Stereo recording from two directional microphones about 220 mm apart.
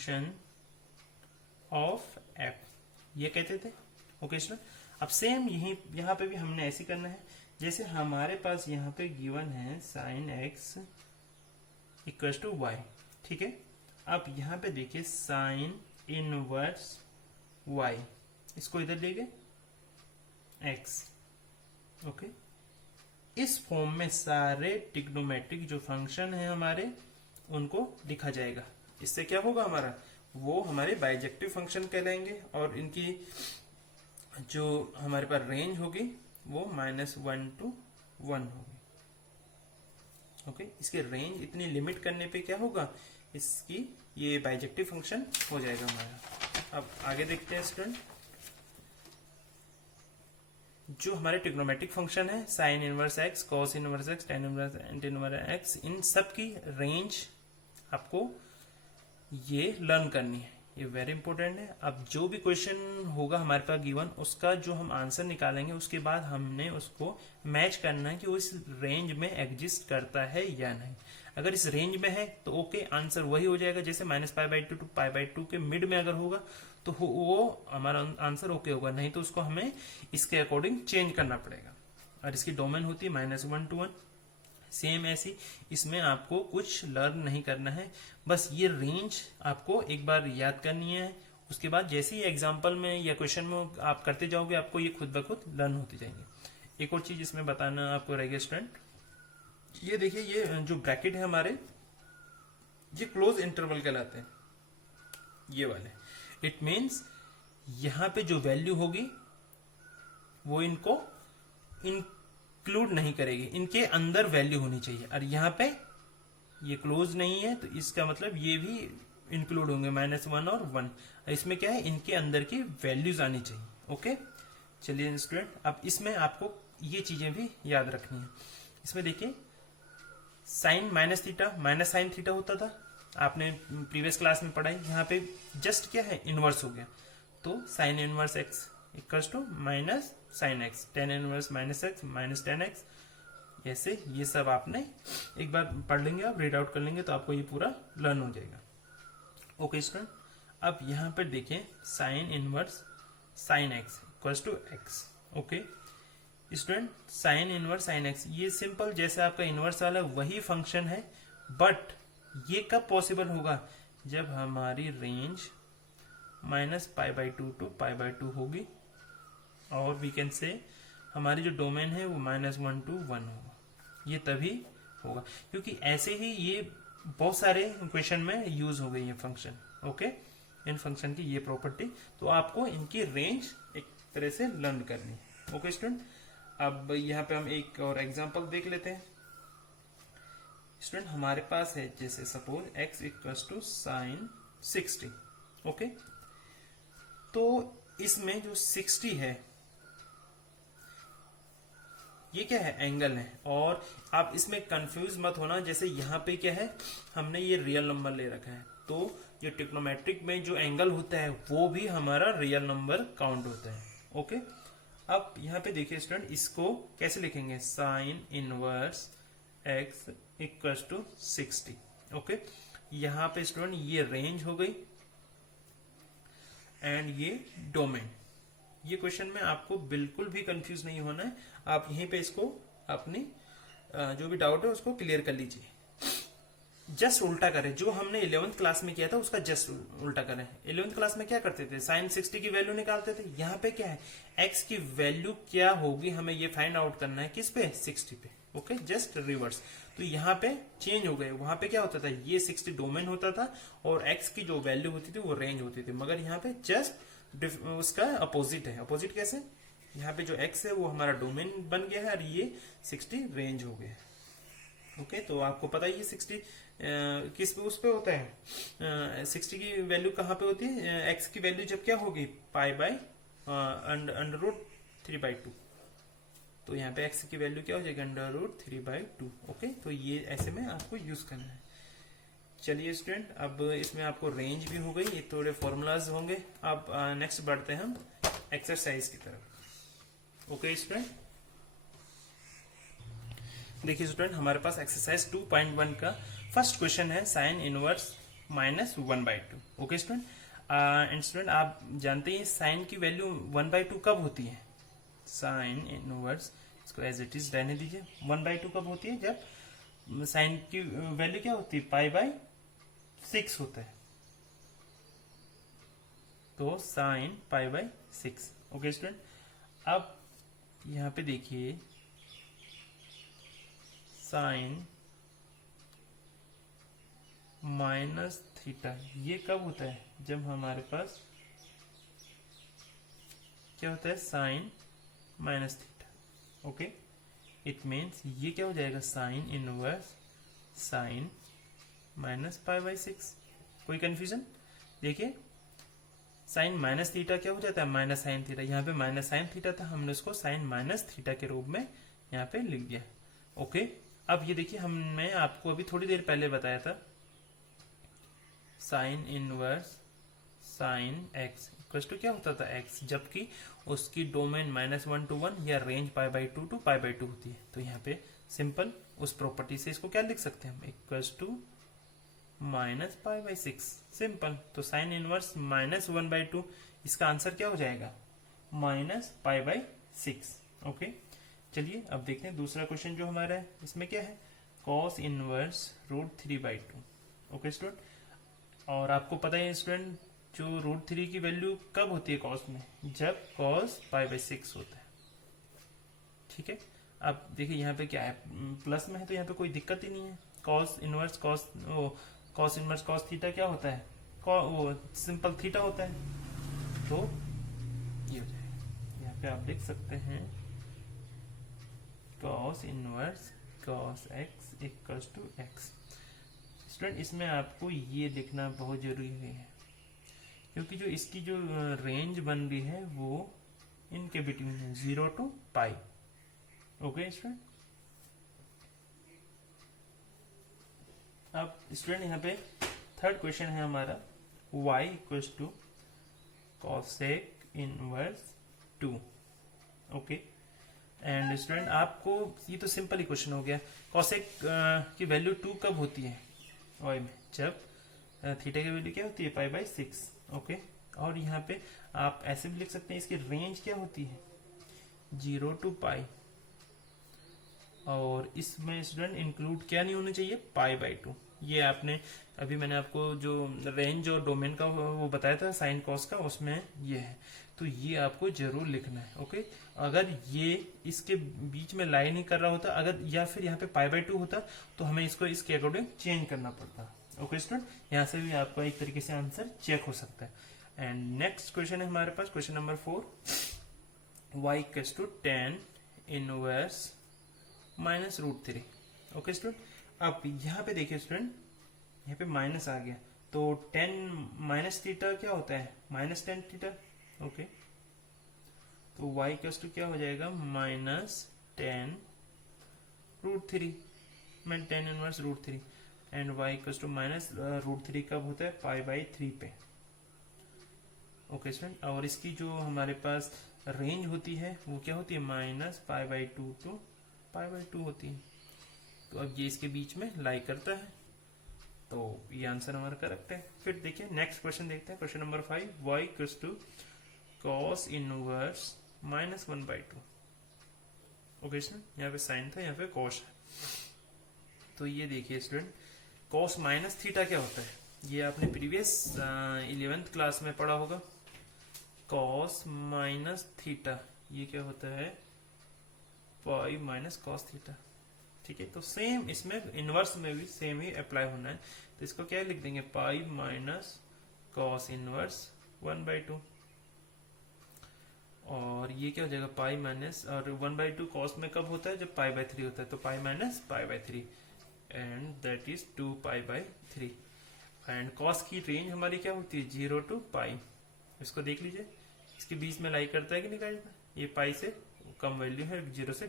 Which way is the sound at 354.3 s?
45° left (ahead or behind).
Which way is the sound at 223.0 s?
50° left (ahead or behind).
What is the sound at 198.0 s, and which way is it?
A man's voice, 45° left (ahead or behind).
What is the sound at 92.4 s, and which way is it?
Speech, 50° left (ahead or behind).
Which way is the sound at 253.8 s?
50° left (ahead or behind).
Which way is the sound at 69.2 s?
50° left (ahead or behind).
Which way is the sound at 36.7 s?
50° left (ahead or behind).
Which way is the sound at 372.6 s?
45° left (ahead or behind).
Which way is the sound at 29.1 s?
50° left (ahead or behind).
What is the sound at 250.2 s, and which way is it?
Speech, 55° left (ahead or behind).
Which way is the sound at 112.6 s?
50° left (ahead or behind).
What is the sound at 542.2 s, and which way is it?
Speech, 50° left (ahead or behind).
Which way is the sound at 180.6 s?
50° left (ahead or behind).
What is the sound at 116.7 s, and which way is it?
Speech, 50° left (ahead or behind).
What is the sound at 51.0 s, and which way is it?
Speech, 45° left (ahead or behind).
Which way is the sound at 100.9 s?
50° left (ahead or behind).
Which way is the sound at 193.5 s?
45° left (ahead or behind).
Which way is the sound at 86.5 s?
50° left (ahead or behind).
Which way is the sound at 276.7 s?
50° left (ahead or behind).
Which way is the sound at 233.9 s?
55° left (ahead or behind).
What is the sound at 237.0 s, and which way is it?
Speech, 50° left (ahead or behind).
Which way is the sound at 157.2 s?
50° left (ahead or behind).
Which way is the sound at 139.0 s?
50° left (ahead or behind).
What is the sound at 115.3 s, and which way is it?
Speech, 50° left (ahead or behind).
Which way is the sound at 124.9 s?
45° left (ahead or behind).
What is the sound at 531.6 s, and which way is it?
Speech, 45° left (ahead or behind).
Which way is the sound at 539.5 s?
50° left (ahead or behind).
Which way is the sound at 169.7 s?
50° left (ahead or behind).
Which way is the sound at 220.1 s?
40° left (ahead or behind).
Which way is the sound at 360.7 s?
50° left (ahead or behind).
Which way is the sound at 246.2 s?
55° left (ahead or behind).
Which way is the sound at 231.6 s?
50° left (ahead or behind).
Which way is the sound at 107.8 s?
50° left (ahead or behind).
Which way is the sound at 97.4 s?
50° left (ahead or behind).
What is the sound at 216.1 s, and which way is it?
A man's voice, 45° left (ahead or behind).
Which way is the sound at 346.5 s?
45° left (ahead or behind).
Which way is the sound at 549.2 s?
45° left (ahead or behind).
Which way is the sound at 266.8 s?
50° left (ahead or behind).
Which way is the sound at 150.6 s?
50° left (ahead or behind).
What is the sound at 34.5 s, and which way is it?
Speech, 50° left (ahead or behind).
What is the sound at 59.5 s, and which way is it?
Speech, 50° left (ahead or behind).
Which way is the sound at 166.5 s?
50° left (ahead or behind).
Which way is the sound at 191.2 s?
45° left (ahead or behind).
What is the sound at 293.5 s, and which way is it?
Speech, 50° left (ahead or behind).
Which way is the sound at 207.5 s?
50° left (ahead or behind).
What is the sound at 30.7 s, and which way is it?
Speech, 50° left (ahead or behind).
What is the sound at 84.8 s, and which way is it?
Speech, 50° left (ahead or behind).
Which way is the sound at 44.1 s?
50° left (ahead or behind).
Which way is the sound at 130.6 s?
50° left (ahead or behind).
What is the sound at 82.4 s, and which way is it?
Speech, 50° left (ahead or behind).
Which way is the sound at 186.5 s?
45° left (ahead or behind).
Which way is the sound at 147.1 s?
50° left (ahead or behind).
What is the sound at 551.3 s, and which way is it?
Speech, 50° left (ahead or behind).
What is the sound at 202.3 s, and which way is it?
A man's voice, 50° left (ahead or behind).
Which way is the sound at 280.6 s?
50° left (ahead or behind).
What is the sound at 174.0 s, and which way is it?
Speech, 50° left (ahead or behind).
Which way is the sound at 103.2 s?
55° left (ahead or behind).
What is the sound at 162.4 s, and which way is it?
Speech, 50° left (ahead or behind).